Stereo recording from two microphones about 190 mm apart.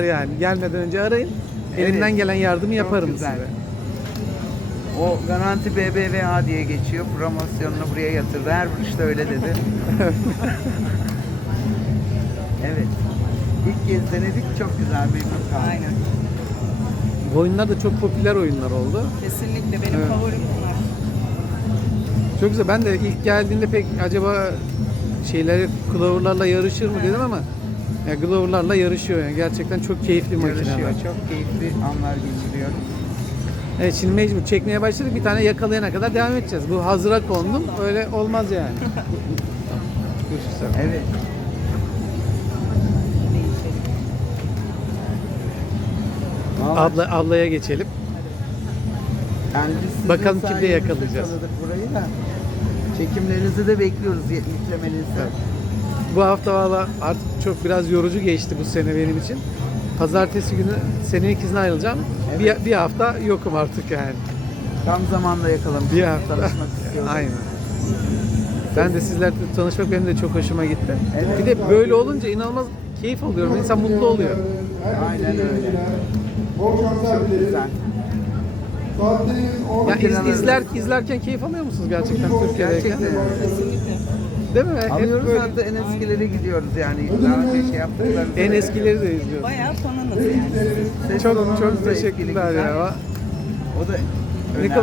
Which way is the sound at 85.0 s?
25° left (ahead or behind).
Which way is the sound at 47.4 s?
5° right (ahead or behind).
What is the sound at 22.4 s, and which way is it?
Speech, 10° right (ahead or behind).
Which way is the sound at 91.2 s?
5° right (ahead or behind).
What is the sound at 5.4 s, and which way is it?
Speech, 5° left (ahead or behind).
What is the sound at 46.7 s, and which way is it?
Speech, 5° right (ahead or behind).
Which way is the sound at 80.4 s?
5° right (ahead or behind).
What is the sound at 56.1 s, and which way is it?
Speech, 5° right (ahead or behind).